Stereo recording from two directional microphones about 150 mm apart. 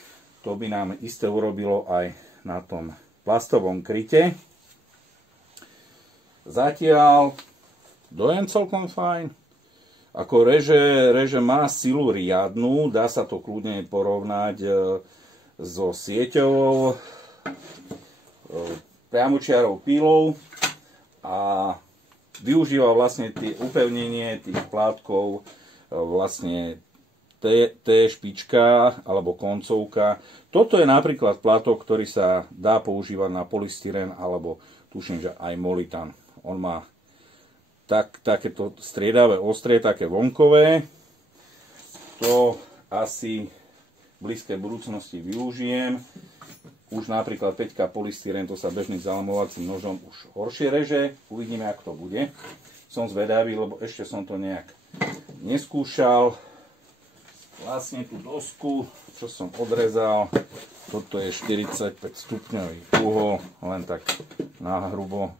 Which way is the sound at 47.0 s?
30° right (ahead or behind).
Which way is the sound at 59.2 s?
30° right (ahead or behind).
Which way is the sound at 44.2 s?
25° right (ahead or behind).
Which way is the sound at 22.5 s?
20° right (ahead or behind).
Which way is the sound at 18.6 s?
25° right (ahead or behind).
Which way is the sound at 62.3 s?
25° right (ahead or behind).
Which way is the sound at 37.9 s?
35° right (ahead or behind).